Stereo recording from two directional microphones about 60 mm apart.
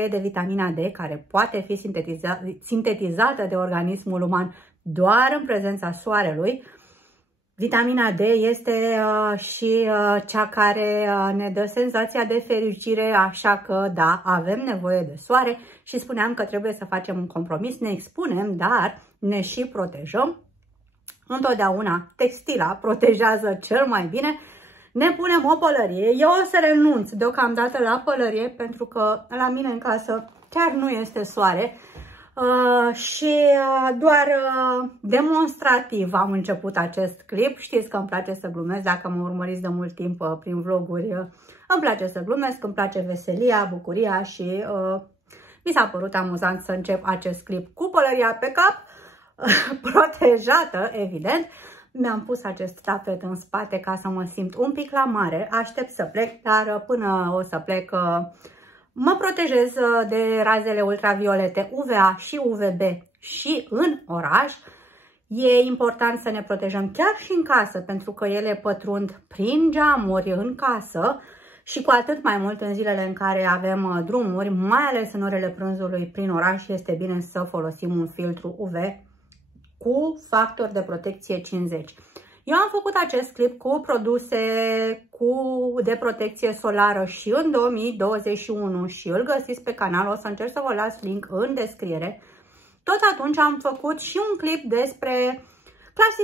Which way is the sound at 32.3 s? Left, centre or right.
Right.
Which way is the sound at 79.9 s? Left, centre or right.
Right.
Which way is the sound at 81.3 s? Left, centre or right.
Right.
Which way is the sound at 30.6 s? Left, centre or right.
Right.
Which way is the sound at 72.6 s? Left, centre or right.
Right.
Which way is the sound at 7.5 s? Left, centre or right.
Right.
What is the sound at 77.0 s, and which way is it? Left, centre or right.
Speech, right.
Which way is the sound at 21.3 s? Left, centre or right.
Right.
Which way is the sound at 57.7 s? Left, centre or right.
Right.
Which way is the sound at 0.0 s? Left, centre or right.
Right.